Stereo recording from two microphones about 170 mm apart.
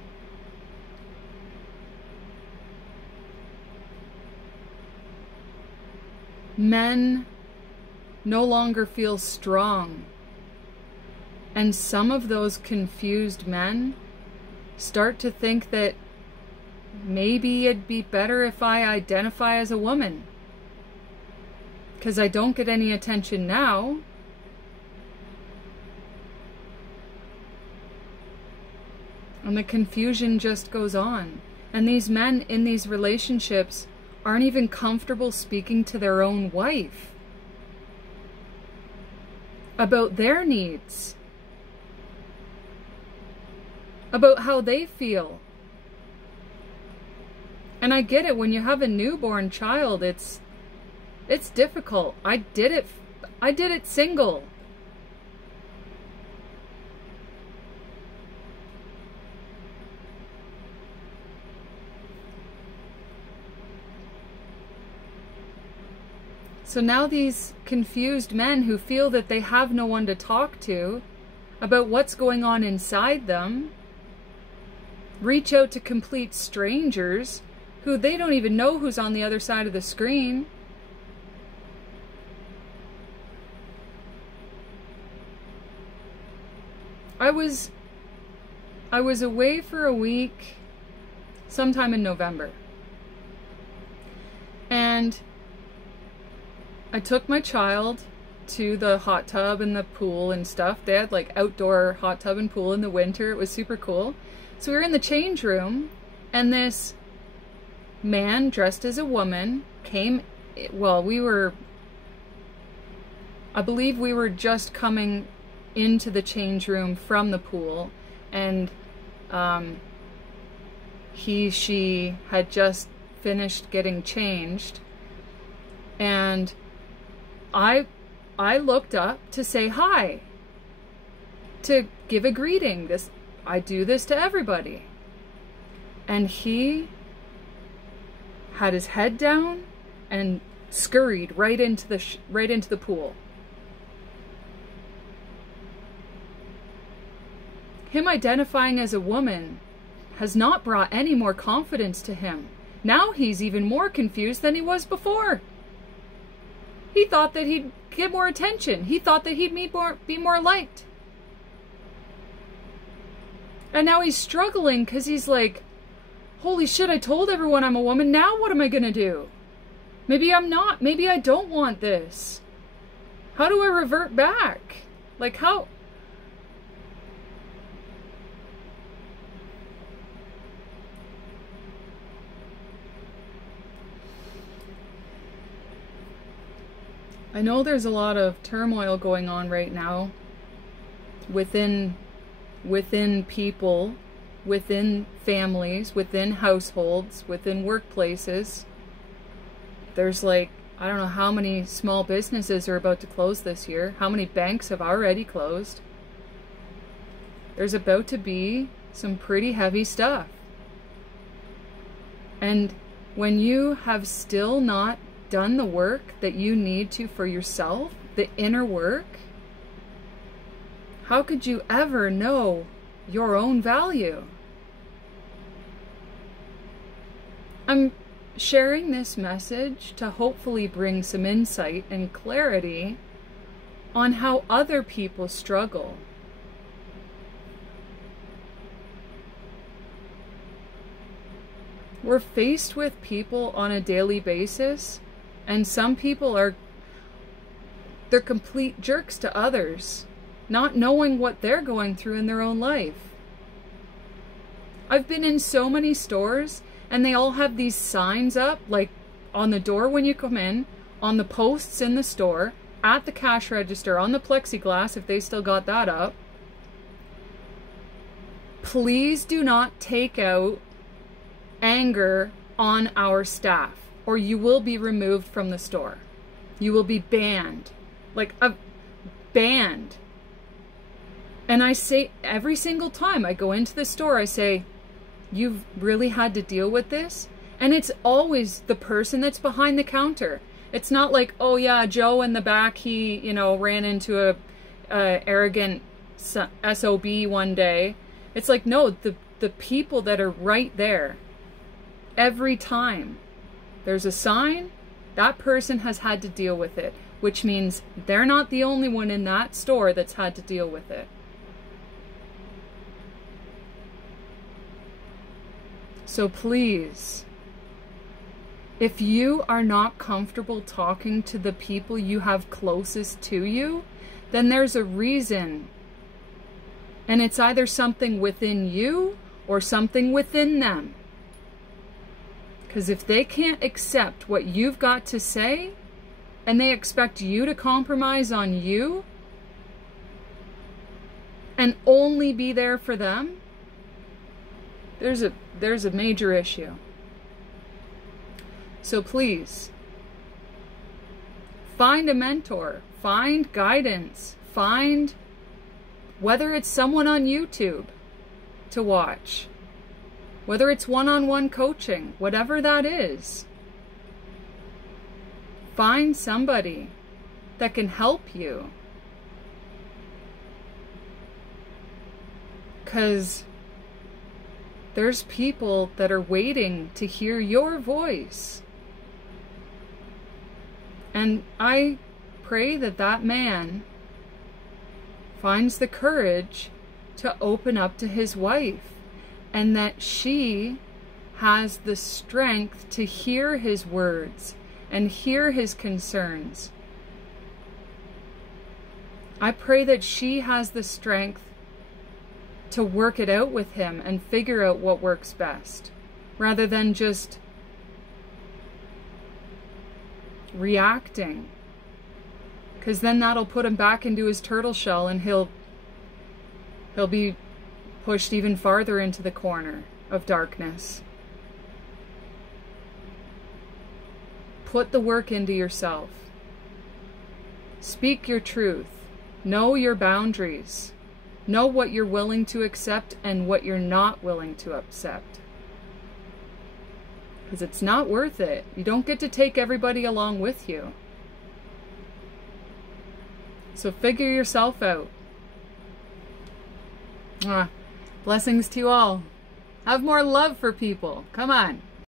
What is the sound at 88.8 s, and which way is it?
Speech, 15° right (ahead or behind).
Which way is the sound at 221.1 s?
15° right (ahead or behind).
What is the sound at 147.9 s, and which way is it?
A woman's voice, 15° right (ahead or behind).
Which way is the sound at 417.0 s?
15° right (ahead or behind).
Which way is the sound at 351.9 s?
15° right (ahead or behind).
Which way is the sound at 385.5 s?
15° right (ahead or behind).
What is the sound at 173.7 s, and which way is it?
A woman's voice, 15° right (ahead or behind).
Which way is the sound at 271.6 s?
15° right (ahead or behind).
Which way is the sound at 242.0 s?
15° right (ahead or behind).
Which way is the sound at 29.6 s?
15° right (ahead or behind).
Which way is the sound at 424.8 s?
15° right (ahead or behind).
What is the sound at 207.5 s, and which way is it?
Speech, 15° right (ahead or behind).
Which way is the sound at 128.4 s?
15° right (ahead or behind).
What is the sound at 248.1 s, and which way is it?
Speech, 15° right (ahead or behind).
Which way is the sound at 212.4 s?
15° right (ahead or behind).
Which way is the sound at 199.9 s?
15° right (ahead or behind).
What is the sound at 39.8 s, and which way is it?
Speech, 15° right (ahead or behind).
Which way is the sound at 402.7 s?
15° right (ahead or behind).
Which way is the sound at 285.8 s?
15° right (ahead or behind).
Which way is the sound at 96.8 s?
15° right (ahead or behind).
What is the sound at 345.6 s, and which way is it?
A woman's voice, 15° right (ahead or behind).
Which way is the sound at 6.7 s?
15° right (ahead or behind).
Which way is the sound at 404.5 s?
15° right (ahead or behind).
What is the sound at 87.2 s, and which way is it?
A woman's voice, 15° right (ahead or behind).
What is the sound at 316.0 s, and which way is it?
Speech, 15° right (ahead or behind).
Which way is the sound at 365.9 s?
15° right (ahead or behind).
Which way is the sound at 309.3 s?
15° right (ahead or behind).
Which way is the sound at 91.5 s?
15° right (ahead or behind).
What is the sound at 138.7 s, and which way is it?
A woman's voice, 15° right (ahead or behind).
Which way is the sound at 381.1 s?
15° right (ahead or behind).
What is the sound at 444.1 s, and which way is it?
Speech, 15° right (ahead or behind).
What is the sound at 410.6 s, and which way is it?
Speech, 15° right (ahead or behind).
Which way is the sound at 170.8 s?
15° right (ahead or behind).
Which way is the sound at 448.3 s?
15° right (ahead or behind).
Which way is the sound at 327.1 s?
15° right (ahead or behind).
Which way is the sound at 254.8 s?
15° right (ahead or behind).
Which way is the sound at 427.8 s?
15° right (ahead or behind).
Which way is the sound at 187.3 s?
15° right (ahead or behind).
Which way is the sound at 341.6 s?
20° right (ahead or behind).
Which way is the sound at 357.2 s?
15° right (ahead or behind).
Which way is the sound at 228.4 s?
15° right (ahead or behind).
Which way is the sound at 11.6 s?
15° right (ahead or behind).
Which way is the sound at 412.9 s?
15° right (ahead or behind).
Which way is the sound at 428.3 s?
15° right (ahead or behind).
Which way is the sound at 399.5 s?
15° right (ahead or behind).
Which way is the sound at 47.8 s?
15° right (ahead or behind).